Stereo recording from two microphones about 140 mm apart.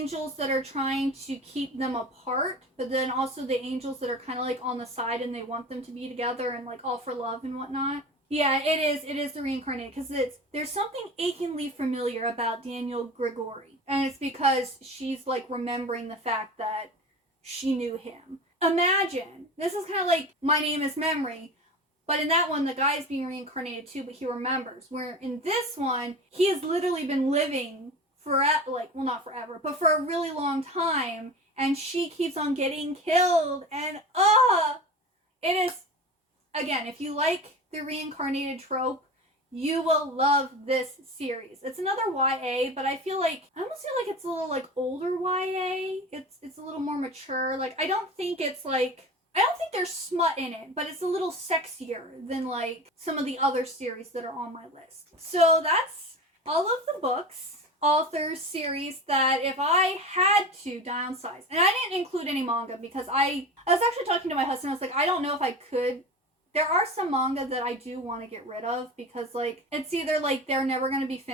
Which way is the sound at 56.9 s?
50° right (ahead or behind).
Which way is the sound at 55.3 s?
45° right (ahead or behind).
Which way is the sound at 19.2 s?
55° right (ahead or behind).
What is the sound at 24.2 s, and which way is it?
A woman's voice, 45° right (ahead or behind).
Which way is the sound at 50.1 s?
50° right (ahead or behind).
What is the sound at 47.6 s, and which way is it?
A woman's voice, 45° right (ahead or behind).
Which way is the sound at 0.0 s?
50° right (ahead or behind).